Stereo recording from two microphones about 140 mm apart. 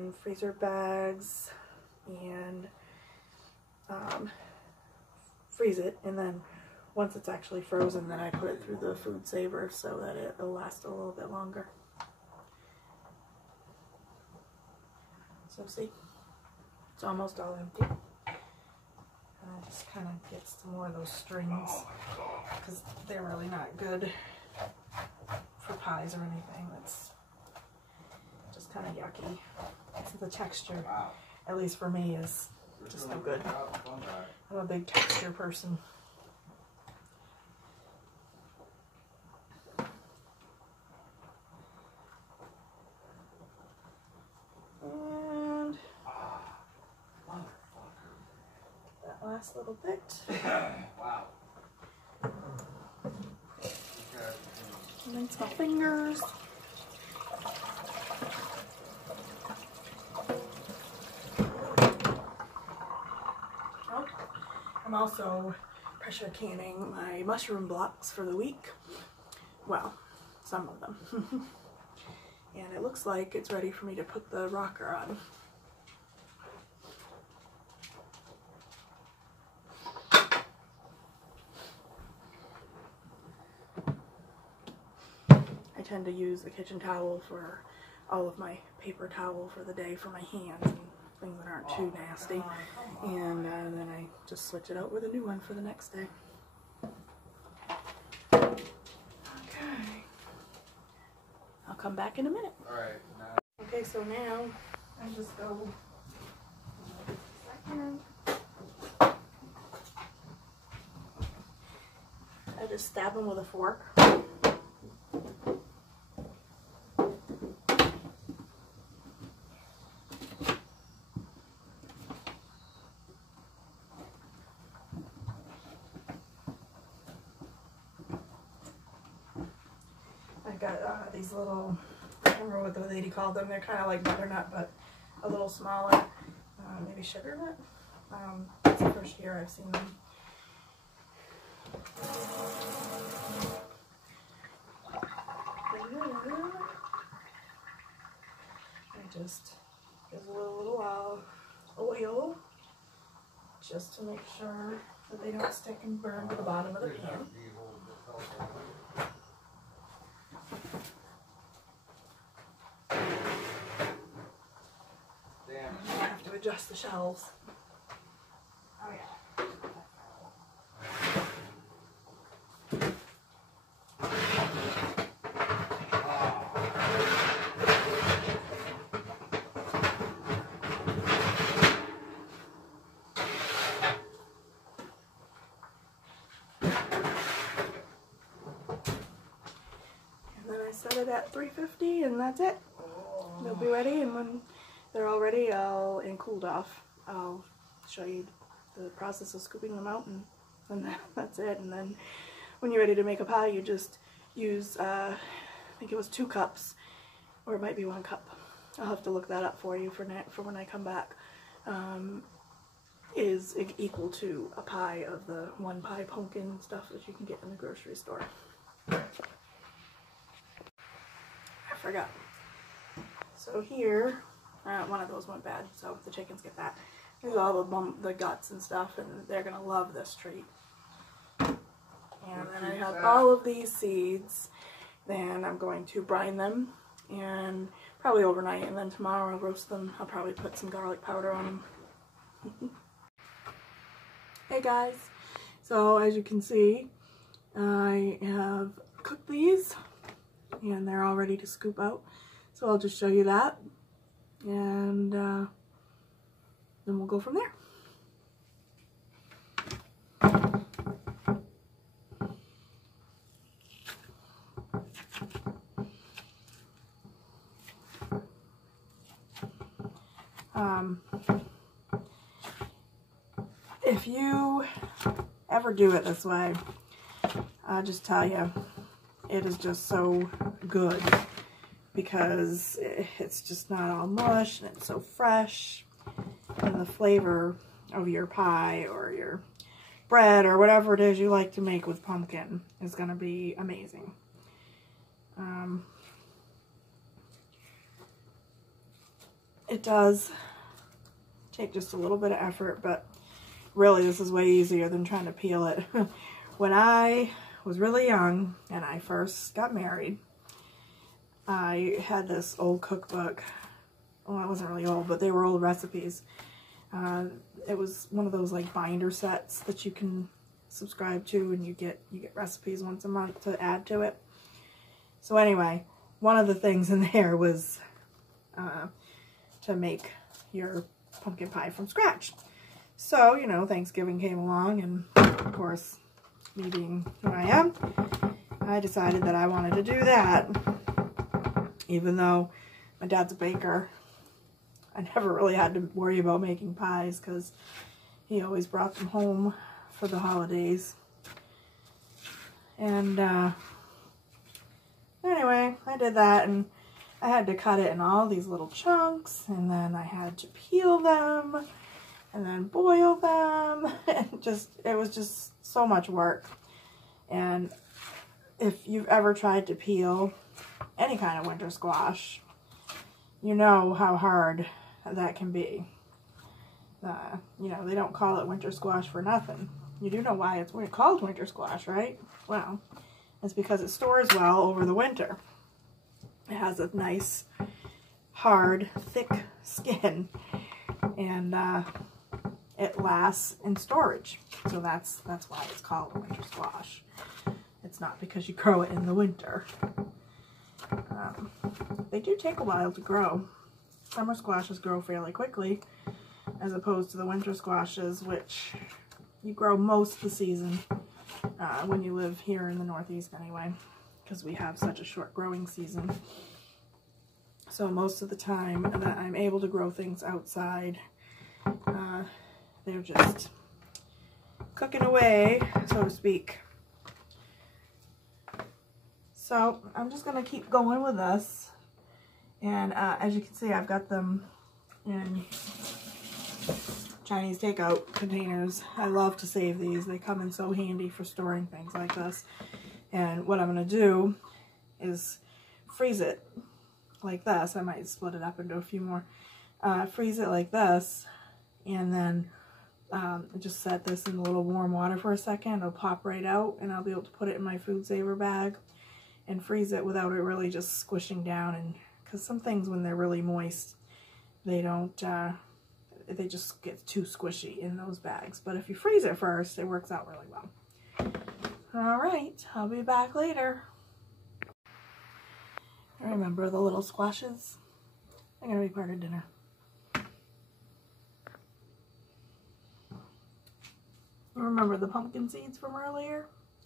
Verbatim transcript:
freezer bags and um, freeze it, and then once it's actually frozen, then I put it through the food saver so that it'll last a little bit longer. So see, it's almost all empty. And I just kind of get some more of those strings because they're really not good for pies or anything. That's just kind of yucky. So the texture, at least for me, is just no good. I'm a big texture person. And that last little bit. Wow. And then my fingers. Oh, I'm also pressure canning my mushroom blocks for the week. Well, some of them. And it looks like it's ready for me to put the rocker on. I tend to use the kitchen towel for all of my paper towel for the day for my hands and things that aren't too nasty. And uh, then I just switch it out with a new one for the next day. I'll come back in a minute. All right. Now. Okay, so now I just go. I just stab them with a fork. Got uh, these little, I don't remember what the lady called them, they're kind of like butternut but a little smaller, uh, maybe sugar nut. Um, it's the first year I've seen them. I just use a little, little uh, oil just to make sure that they don't stick and burn to the bottom of the pan. I have to adjust the shelves. Oh yeah. And then I set it at three fifty and that's it. They'll be ready, and when they're all ready, I'll, and cooled off, I'll show you the process of scooping them out, and, and that, that's it. And then when you're ready to make a pie, you just use, uh, I think it was two cups, or it might be one cup. I'll have to look that up for you for, for when I come back. Um, is equal to a pie of the one pie pumpkin stuff that you can get in the grocery store. I forgot. So here, uh, one of those went bad, so the chickens get that. There's all the, bum the guts and stuff, and they're going to love this treat. And then I have all of these seeds. Then I'm going to brine them, and probably overnight, and then tomorrow I'll roast them. I'll probably put some garlic powder on them. Hey guys, so as you can see, I have cooked these, and they're all ready to scoop out. So I'll just show you that, and uh, then we'll go from there. Um, if you ever do it this way, I just tell you, it is just so good because it's just not all mush and it's so fresh, and the flavor of your pie or your bread or whatever it is you like to make with pumpkin is going to be amazing. Um, it does take just a little bit of effort, but really this is way easier than trying to peel it. When I was really young and I first got married, I had this old cookbook. Well, it wasn't really old, but they were old recipes. Uh, it was one of those like binder sets that you can subscribe to, and you get you get recipes once a month to add to it. So anyway, one of the things in there was uh, to make your pumpkin pie from scratch. So, you know, Thanksgiving came along, and of course, me being who I am, I decided that I wanted to do that. Even though my dad's a baker, I never really had to worry about making pies because he always brought them home for the holidays. And uh, anyway, I did that, and I had to cut it in all these little chunks, and then I had to peel them and then boil them, and just it was just so much work. And if you've ever tried to peel any kind of winter squash, you know how hard that can be. Uh, you know, they don't call it winter squash for nothing. You do know why it's called winter squash, right? Well, it's because it stores well over the winter. It has a nice, hard, thick skin, and uh, it lasts in storage. So that's that's why it's called a winter squash. It's not because you grow it in the winter. Um, they do take a while to grow. Summer squashes grow fairly quickly, as opposed to the winter squashes, which you grow most of the season uh, when you live here in the Northeast anyway, because we have such a short growing season. So most of the time that I'm able to grow things outside, uh, they're just cooking away, so to speak. So I'm just going to keep going with this. And uh, as you can see, I've got them in Chinese takeout containers. I love to save these. They come in so handy for storing things like this. And what I'm going to do is freeze it like this. I might split it up into a few more. Uh, freeze it like this, and then um, just set this in a little warm water for a second. It'll pop right out, and I'll be able to put it in my food saver bag and freeze it without it really just squishing down. And because some things, when they're really moist, they don't, uh, they just get too squishy in those bags. But if you freeze it first, it works out really well. All right, I'll be back later. Remember the little squashes? They're gonna be part of dinner. Remember the pumpkin seeds from earlier?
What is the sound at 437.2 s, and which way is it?
Speech, 40° right (ahead or behind).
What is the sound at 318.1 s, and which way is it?
Speech, 50° right (ahead or behind).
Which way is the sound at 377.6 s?
45° right (ahead or behind).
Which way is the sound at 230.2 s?
25° right (ahead or behind).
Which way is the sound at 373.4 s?
45° right (ahead or behind).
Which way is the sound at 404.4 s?
40° right (ahead or behind).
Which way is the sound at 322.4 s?
50° right (ahead or behind).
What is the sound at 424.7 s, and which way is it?
Speech, 55° right (ahead or behind).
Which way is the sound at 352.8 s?
50° right (ahead or behind).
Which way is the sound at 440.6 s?
50° right (ahead or behind).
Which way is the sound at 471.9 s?
45° right (ahead or behind).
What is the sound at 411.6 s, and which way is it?
Speech, 40° right (ahead or behind).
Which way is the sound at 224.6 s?
10° right (ahead or behind).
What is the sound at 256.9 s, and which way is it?
Speech, 30° right (ahead or behind).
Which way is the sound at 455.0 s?
45° right (ahead or behind).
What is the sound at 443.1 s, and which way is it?
A woman's voice, 45° right (ahead or behind).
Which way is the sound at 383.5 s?
50° right (ahead or behind).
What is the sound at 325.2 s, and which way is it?
Speech, 45° right (ahead or behind).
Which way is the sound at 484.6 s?
20° right (ahead or behind).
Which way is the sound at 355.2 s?
40° right (ahead or behind).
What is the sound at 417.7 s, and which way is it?
Speech, 55° right (ahead or behind).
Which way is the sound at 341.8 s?
60° right (ahead or behind).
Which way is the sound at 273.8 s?
40° right (ahead or behind).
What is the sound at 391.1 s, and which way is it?
A woman's voice, 60° right (ahead or behind).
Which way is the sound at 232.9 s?
10° right (ahead or behind).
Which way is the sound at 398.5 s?
35° right (ahead or behind).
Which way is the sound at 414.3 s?
65° right (ahead or behind).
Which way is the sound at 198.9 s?
5° right (ahead or behind).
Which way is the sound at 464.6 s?
45° right (ahead or behind).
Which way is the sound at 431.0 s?
25° right (ahead or behind).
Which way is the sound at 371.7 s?
45° right (ahead or behind).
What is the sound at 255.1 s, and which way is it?
Speech, 30° right (ahead or behind).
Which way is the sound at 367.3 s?
50° right (ahead or behind).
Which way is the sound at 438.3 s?
55° right (ahead or behind).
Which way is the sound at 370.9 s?
45° right (ahead or behind).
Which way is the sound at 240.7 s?
15° right (ahead or behind).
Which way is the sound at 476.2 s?
50° right (ahead or behind).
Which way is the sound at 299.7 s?
45° right (ahead or behind).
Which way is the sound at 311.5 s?
50° right (ahead or behind).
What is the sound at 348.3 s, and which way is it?
Speech, 45° right (ahead or behind).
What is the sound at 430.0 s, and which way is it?
Speech, 35° right (ahead or behind).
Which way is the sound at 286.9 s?
55° right (ahead or behind).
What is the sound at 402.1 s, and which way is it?
Speech, 40° right (ahead or behind).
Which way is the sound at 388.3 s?
60° right (ahead or behind).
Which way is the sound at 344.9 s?
50° right (ahead or behind).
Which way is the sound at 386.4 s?
60° right (ahead or behind).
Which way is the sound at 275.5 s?
45° right (ahead or behind).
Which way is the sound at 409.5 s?
35° right (ahead or behind).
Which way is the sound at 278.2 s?
45° right (ahead or behind).